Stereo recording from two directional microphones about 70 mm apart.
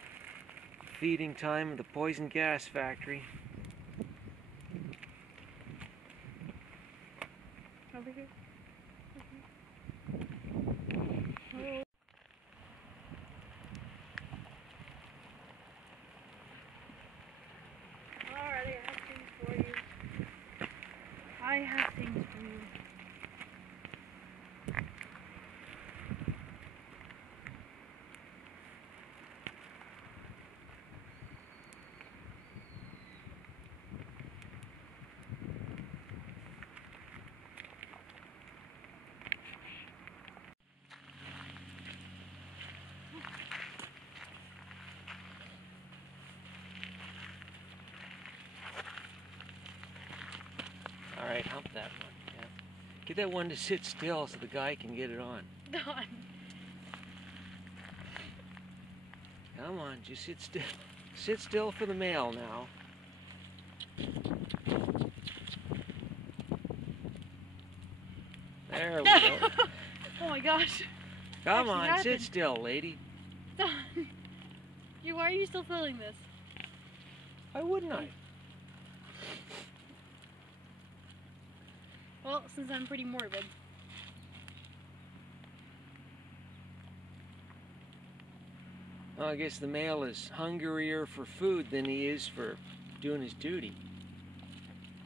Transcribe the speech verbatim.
Feeding time of the poison gas factory. Over here. Okay. Alright, I have things for you. I have things for you. Alright, hump that one. Yeah. Get that one to sit still so the guy can get it on. Done. Come on, just sit still. Sit still for the male now. There we go. Oh my gosh. Come on, happened. Sit still, lady. Done. You, why are you still filming this? Why wouldn't I? Well, since I'm pretty morbid. Well, I guess the male is hungrier for food than he is for doing his duty.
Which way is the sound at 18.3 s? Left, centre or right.
Centre.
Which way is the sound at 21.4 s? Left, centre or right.
Right.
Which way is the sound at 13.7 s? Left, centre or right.
Centre.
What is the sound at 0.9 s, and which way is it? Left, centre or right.
Speech, centre.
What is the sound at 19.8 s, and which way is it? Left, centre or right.
Run, centre.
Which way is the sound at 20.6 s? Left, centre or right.
Right.